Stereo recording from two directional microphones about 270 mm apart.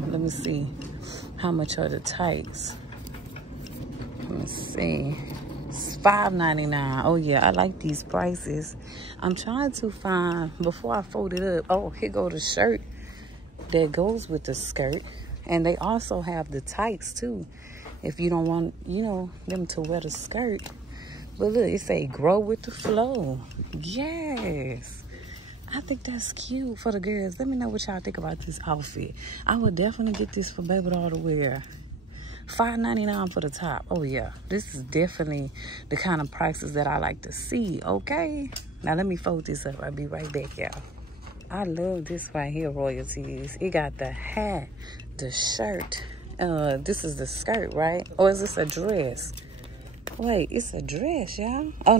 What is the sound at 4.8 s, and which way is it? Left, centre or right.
Speech, centre.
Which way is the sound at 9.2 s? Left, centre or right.
Right.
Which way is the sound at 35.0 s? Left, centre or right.
Centre.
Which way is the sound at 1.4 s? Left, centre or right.
Centre.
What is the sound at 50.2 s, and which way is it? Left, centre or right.
A woman's voice, right.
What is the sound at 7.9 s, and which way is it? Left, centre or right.
A woman's voice, centre.